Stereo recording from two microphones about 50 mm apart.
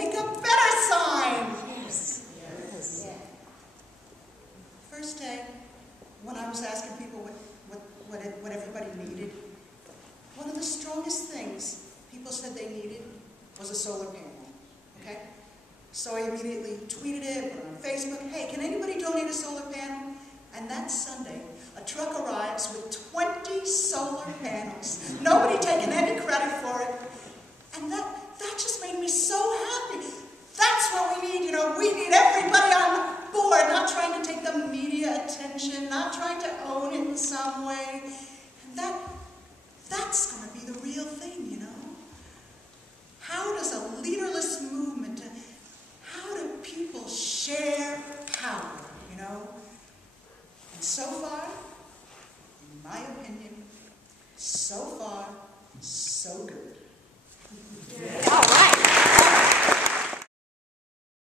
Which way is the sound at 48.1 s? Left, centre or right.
Right.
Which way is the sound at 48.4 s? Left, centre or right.
Centre.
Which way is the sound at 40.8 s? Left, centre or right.
Centre.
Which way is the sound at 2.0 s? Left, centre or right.
Right.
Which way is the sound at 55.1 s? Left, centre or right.
Centre.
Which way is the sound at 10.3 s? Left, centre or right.
Centre.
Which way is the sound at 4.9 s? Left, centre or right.
Centre.